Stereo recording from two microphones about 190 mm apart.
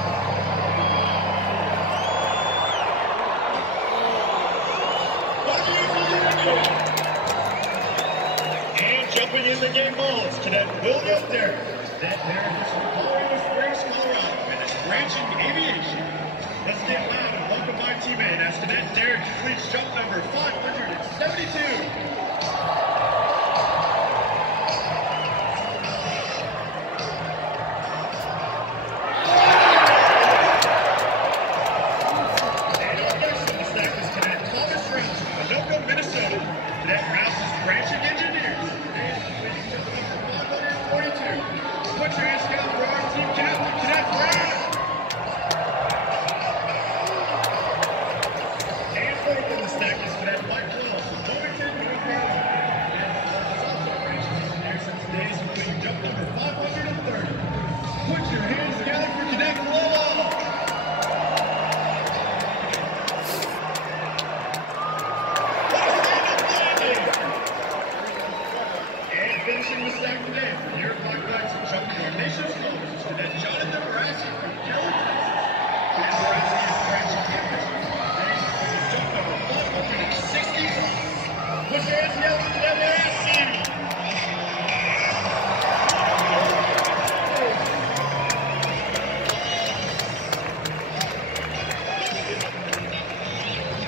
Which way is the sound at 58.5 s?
65° right (ahead or behind).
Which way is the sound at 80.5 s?
65° right (ahead or behind).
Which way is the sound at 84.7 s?
40° right (ahead or behind).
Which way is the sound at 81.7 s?
50° right (ahead or behind).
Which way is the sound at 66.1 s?
45° right (ahead or behind).